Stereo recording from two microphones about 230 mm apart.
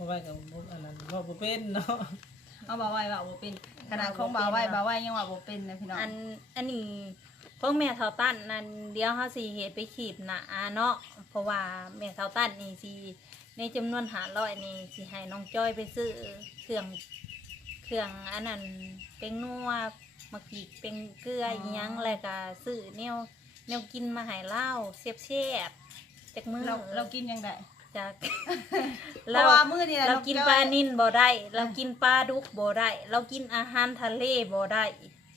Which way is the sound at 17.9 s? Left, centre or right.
Centre.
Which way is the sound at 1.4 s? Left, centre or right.
Left.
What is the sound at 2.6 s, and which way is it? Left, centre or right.
Speech, centre.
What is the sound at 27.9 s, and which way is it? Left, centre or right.
A woman's voice, centre.